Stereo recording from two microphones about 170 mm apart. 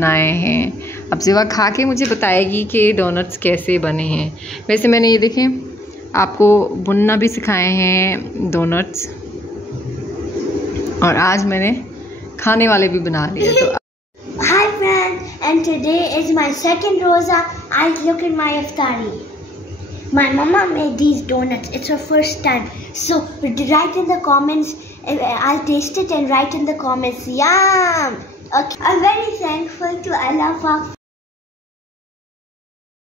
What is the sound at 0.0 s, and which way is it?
A woman's voice, 15° left (ahead or behind).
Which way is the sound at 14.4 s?
15° left (ahead or behind).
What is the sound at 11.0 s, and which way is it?
A woman's voice, 15° left (ahead or behind).